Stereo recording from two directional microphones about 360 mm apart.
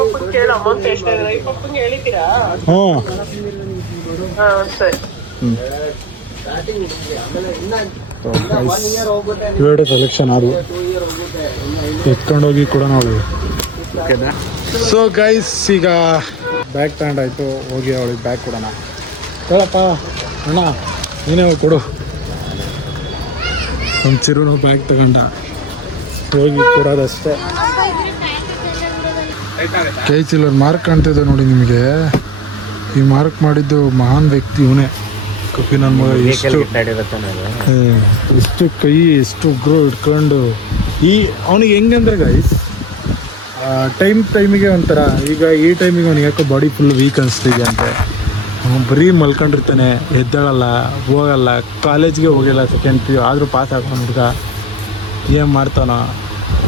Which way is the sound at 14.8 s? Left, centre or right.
Centre.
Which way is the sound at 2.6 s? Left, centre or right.
Centre.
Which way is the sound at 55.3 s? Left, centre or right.
Centre.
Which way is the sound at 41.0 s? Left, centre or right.
Centre.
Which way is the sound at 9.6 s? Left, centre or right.
Centre.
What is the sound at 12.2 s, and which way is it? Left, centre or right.
A man's voice, centre.